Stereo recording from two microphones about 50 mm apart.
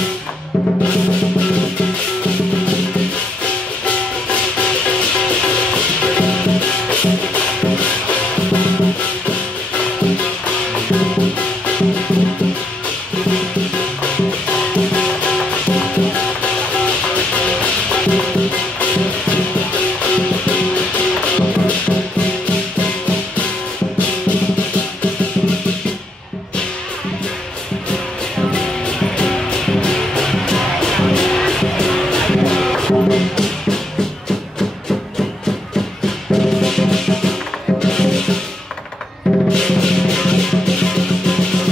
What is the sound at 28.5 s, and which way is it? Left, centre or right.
Music, centre.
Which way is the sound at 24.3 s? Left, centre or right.
Left.